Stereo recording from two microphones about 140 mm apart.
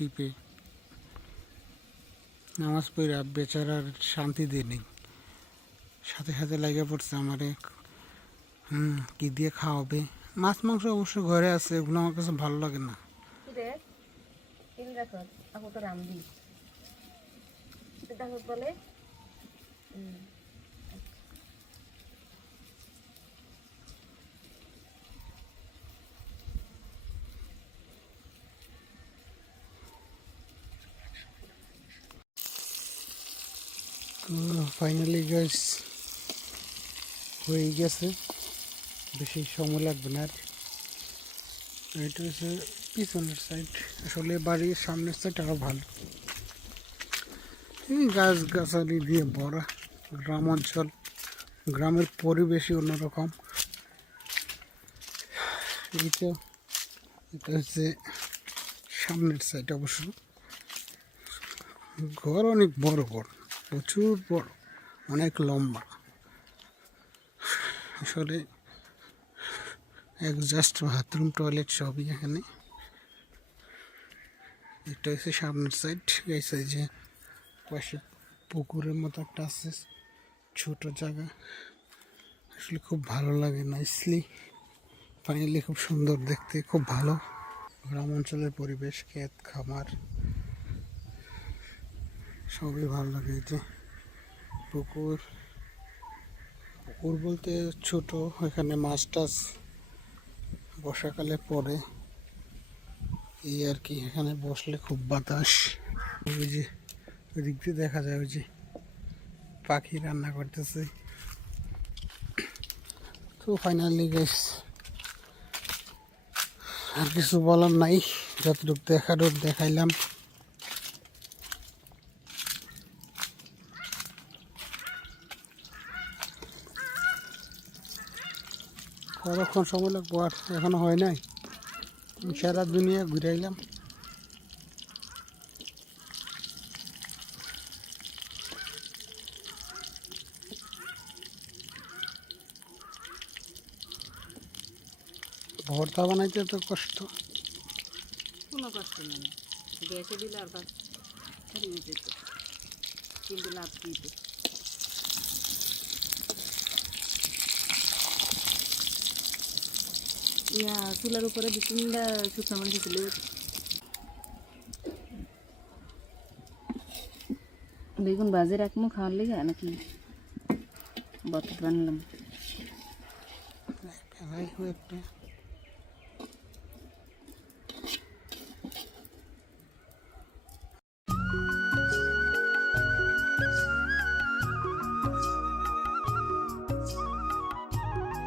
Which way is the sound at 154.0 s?
45° right (ahead or behind).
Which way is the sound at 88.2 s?
5° right (ahead or behind).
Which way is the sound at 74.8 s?
15° right (ahead or behind).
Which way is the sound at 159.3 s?
20° right (ahead or behind).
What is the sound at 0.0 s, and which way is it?
Speech, 15° right (ahead or behind).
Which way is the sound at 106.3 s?
10° right (ahead or behind).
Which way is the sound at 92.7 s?
15° right (ahead or behind).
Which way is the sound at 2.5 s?
15° right (ahead or behind).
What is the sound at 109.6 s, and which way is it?
Speech, 10° right (ahead or behind).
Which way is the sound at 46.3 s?
10° right (ahead or behind).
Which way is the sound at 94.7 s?
15° left (ahead or behind).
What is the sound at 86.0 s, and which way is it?
Speech, 20° right (ahead or behind).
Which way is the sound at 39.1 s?
5° right (ahead or behind).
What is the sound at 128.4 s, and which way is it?
Speech, 15° right (ahead or behind).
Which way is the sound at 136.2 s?
10° right (ahead or behind).